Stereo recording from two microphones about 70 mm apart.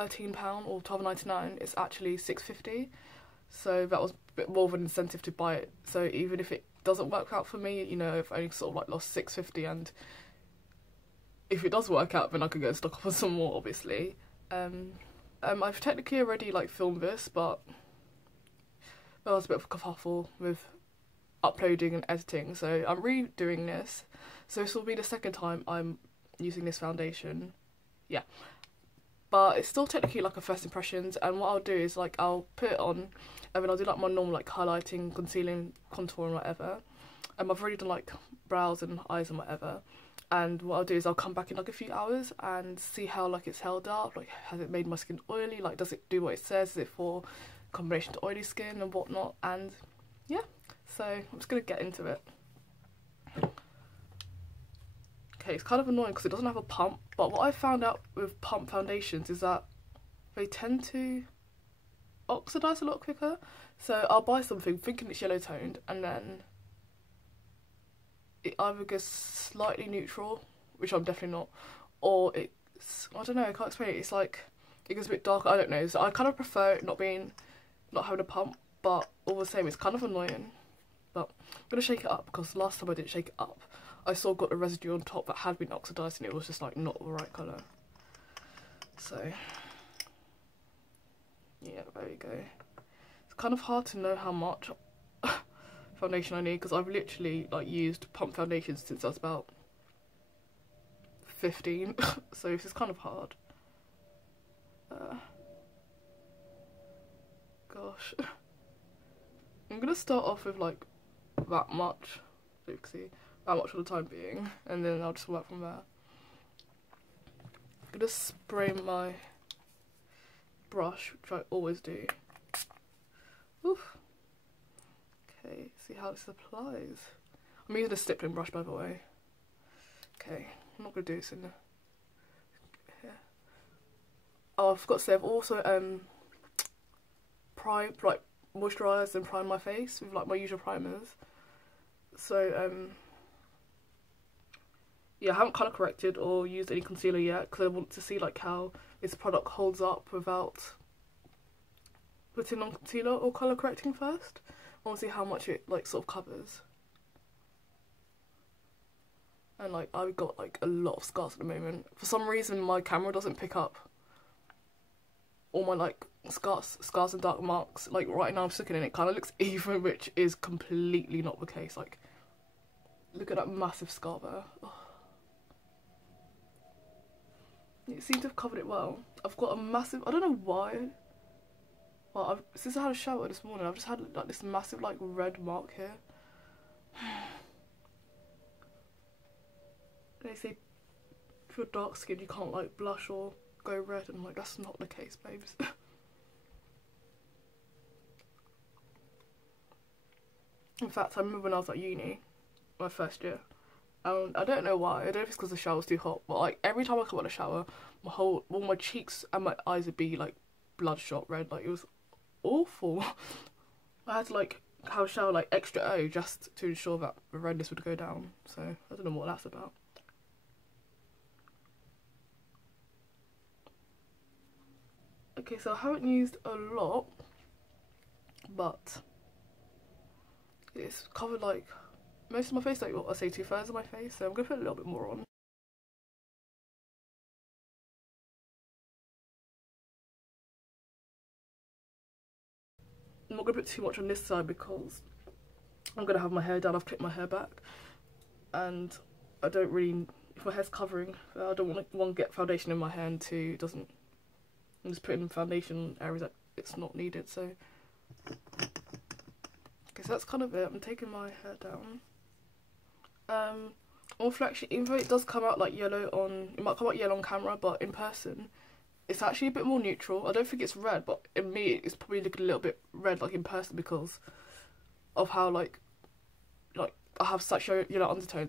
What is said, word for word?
thirteen pounds or twelve ninety-nine, it's actually six fifty. So that was a bit more of an incentive to buy it. So even if it doesn't work out for me, you know, I've only sort of like lost six fifty, and if it does work out, then I could go and stock up on some more, obviously. Um, um, I've technically already like filmed this, but there was a bit of a kerfuffle with uploading and editing, so I'm redoing this. So this will be the second time I'm using this foundation. Yeah. But it's still technically like a first impressions, and what I'll do is like I'll put it on and then I'll do like my normal like highlighting, concealing, contour and whatever. Um, I've already done like brows and eyes and whatever, and what I'll do is I'll come back in like a few hours and see how like it's held up, like has it made my skin oily, like does it do what it says, is it for combination to oily skin and whatnot, and yeah, so I'm just going to get into it. Okay, it's kind of annoying because it doesn't have a pump, but what I found out with pump foundations is that they tend to oxidise a lot quicker. So I'll buy something thinking it's yellow toned, and then it either goes slightly neutral, which I'm definitely not, or it's, I don't know, I can't explain it, it's like, it goes a bit darker, I don't know. So I kind of prefer it not being, not having a pump, but all the same, it's kind of annoying. But I'm going to shake it up, because last time I didn't shake it up, I still got a residue on top that had been oxidised and it was just like not the right colour. So yeah, there we go. It's kind of hard to know how much foundation I need, because I've literally like used pump foundations since I was about fifteen. So this is kind of hard. Uh, gosh. I'm gonna start off with like that much, so you can see. That much for the time being, and then I'll just work from there. I'm gonna spray my brush, which I always do. Oof. Okay, see how this applies. I'm using a stippling brush, by the way. Okay, I'm not gonna do this in there. Yeah. Oh, I forgot to say, I've also um primed, like moisturised and primed my face with like my usual primers. So um. Yeah, I haven't colour corrected or used any concealer yet, because I want to see like how this product holds up without putting on concealer or colour correcting first. I want to see how much it like sort of covers. And like I've got like a lot of scars at the moment. For some reason my camera doesn't pick up all my like scars, scars and dark marks. Like right now I'm sticking in it, kind of looks even, which is completely not the case. Like look at that massive scar there. Oh. It seems to have covered it well. I've got a massive, I don't know why, well, I've, since I had a shower this morning, I've just had like this massive like red mark here. They say if you're dark skinned you can't like blush or go red, and I'm like, that's not the case, babes. In fact, I remember when I was at uni, my first year, Um, I don't know why, I don't know if it's because the shower's too hot, but like every time I come out of the shower, my whole, all my cheeks and my eyes would be like bloodshot red, like it was awful. I had to like have a shower like extra early just to ensure that the redness would go down, so I don't know what that's about. Okay, so I haven't used a lot, but it's covered like most of my face, like what I say two thirds of my face, so I'm gonna put a little bit more on. I'm not gonna put too much on this side because I'm gonna have my hair down. I've clipped my hair back, and I don't really, if my hair's covering, I don't want to one get foundation in my hair, and two doesn't. I'm just putting foundation in areas that it's not needed. So, okay, so that's kind of it. I'm taking my hair down. Um, on flexion, even though it does come out like yellow on, it might come out yellow on camera, but in person, it's actually a bit more neutral. I don't think it's red, but in me, it's probably looking a little bit red, like in person, because of how like, like I have such yellow undertones.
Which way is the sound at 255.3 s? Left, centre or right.
Centre.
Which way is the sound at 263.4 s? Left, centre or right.
Left.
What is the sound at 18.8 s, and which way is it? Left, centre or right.
Speech, centre.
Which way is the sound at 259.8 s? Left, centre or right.
Centre.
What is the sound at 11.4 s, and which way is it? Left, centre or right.
Speech, centre.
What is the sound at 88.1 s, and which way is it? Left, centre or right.
Typing, centre.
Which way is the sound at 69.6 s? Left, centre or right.
Centre.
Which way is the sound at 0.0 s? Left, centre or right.
Centre.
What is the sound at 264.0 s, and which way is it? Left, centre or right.
Speech, centre.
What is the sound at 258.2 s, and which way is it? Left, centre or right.
Typing, right.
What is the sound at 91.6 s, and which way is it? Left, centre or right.
Speech, centre.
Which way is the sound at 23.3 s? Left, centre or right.
Centre.